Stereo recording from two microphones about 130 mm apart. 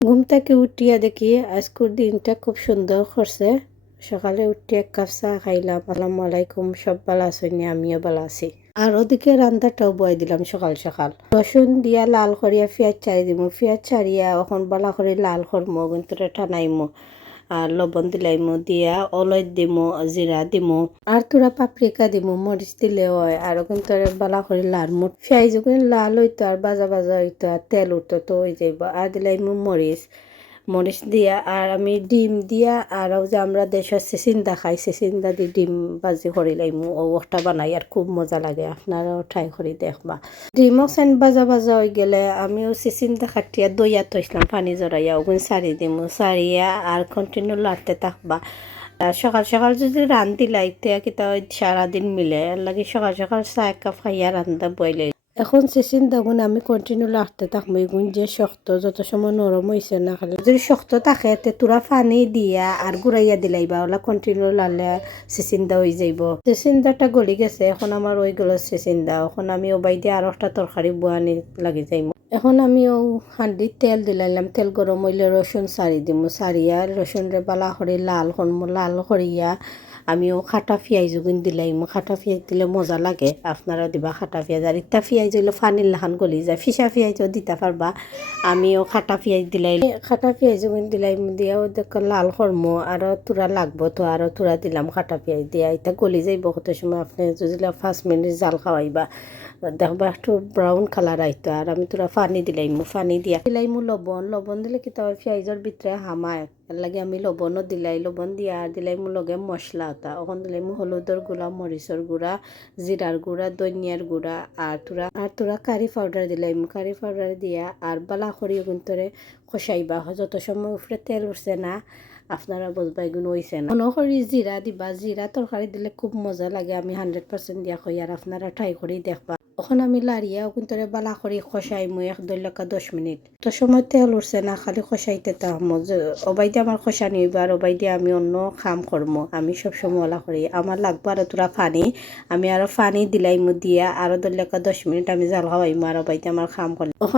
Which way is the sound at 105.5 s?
20° left (ahead or behind).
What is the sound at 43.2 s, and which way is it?
A woman's voice, 20° left (ahead or behind).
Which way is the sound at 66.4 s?
35° left (ahead or behind).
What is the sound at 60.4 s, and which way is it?
Speech, 25° left (ahead or behind).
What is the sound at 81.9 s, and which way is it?
Speech, 25° left (ahead or behind).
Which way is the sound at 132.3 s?
15° left (ahead or behind).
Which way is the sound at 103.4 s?
25° left (ahead or behind).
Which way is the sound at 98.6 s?
15° left (ahead or behind).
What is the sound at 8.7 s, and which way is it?
A woman's voice, 65° left (ahead or behind).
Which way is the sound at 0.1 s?
45° left (ahead or behind).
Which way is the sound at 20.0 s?
45° right (ahead or behind).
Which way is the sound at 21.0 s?
35° left (ahead or behind).